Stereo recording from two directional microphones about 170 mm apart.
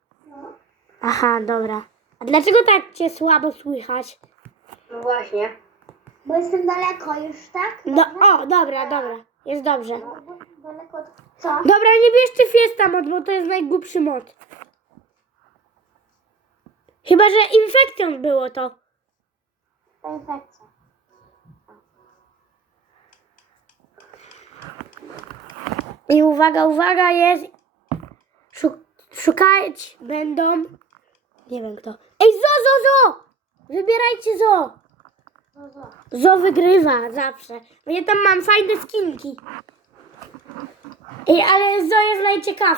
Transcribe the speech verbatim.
Aha, dobra. A dlaczego tak cię słabo słychać? No właśnie. Bo jestem daleko już, tak? No, o, dobra, dobra. Jest dobrze. No, bo daleko od... Co? Dobra, nie bierzcie Fiesta mod, bo to jest najgłupszy mod. Chyba, że infekcją było to. To infekcja. I uwaga, uwaga, jest... Szuk szukać będą... Nie wiem kto. Ej, zo, zo, zo! Wybierajcie zo! Zo wygrywa zawsze. Bo ja tam mam fajne skinki. Ej, ale zo jest najciekawsze.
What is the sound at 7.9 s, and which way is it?
A woman's voice, 40° left (ahead or behind).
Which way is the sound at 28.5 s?
15° left (ahead or behind).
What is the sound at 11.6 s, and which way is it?
Speech, 50° left (ahead or behind).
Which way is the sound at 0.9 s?
20° left (ahead or behind).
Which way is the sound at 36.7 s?
70° left (ahead or behind).